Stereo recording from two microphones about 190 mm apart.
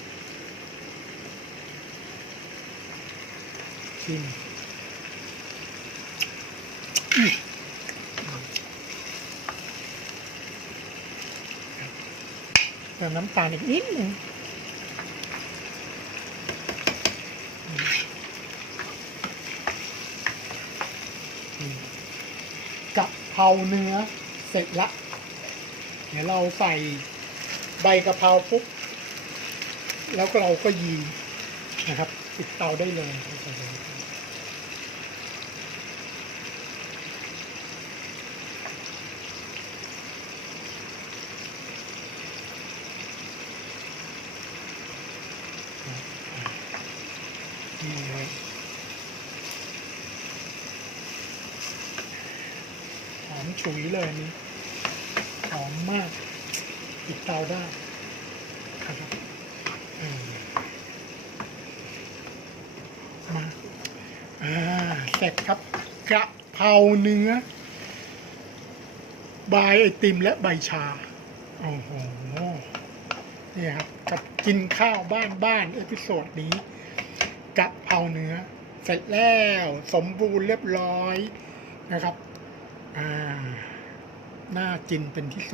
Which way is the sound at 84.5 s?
40° right (ahead or behind).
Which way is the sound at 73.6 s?
50° right (ahead or behind).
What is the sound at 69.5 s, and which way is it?
Speech, 55° right (ahead or behind).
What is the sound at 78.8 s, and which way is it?
Speech, 50° right (ahead or behind).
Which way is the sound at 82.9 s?
45° right (ahead or behind).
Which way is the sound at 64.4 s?
45° right (ahead or behind).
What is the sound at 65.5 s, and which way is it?
Speech, 50° right (ahead or behind).